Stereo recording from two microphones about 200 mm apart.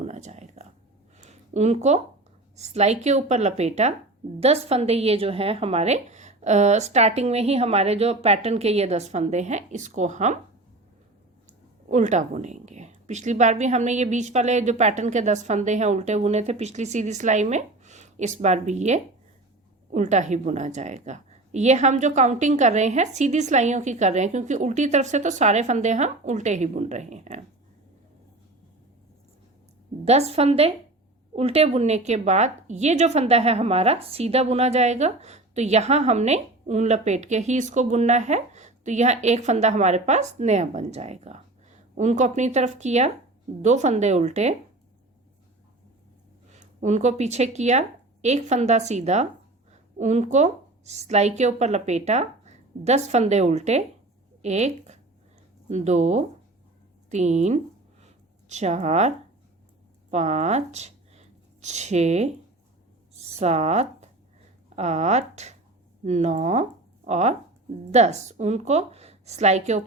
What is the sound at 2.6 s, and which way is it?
Speech, 35° right (ahead or behind).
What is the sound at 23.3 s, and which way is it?
A woman's voice, 35° right (ahead or behind).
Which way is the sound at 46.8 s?
35° right (ahead or behind).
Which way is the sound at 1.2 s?
35° right (ahead or behind).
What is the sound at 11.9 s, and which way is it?
Speech, 35° right (ahead or behind).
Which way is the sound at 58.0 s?
35° right (ahead or behind).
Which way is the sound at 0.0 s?
35° right (ahead or behind).